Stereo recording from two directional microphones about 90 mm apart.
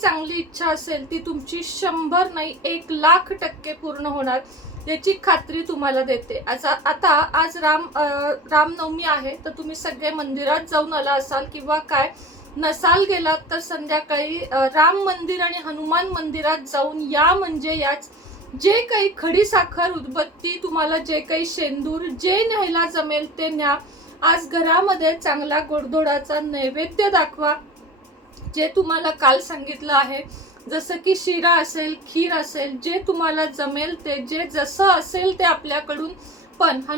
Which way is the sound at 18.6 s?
45° right (ahead or behind).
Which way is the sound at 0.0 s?
40° right (ahead or behind).